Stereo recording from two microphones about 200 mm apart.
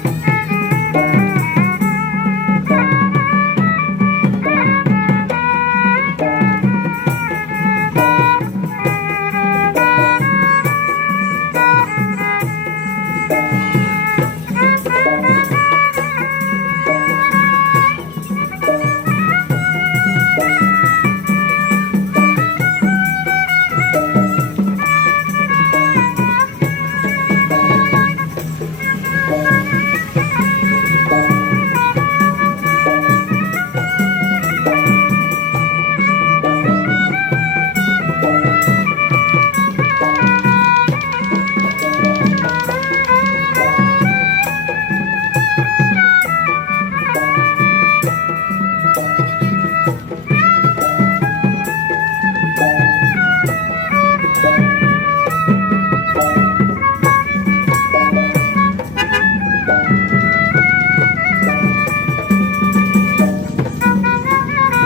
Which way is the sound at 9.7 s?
55° right (ahead or behind).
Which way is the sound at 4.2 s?
55° right (ahead or behind).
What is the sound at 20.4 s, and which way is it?
Music, 60° right (ahead or behind).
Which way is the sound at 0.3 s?
50° right (ahead or behind).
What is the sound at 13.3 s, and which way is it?
Music, 55° right (ahead or behind).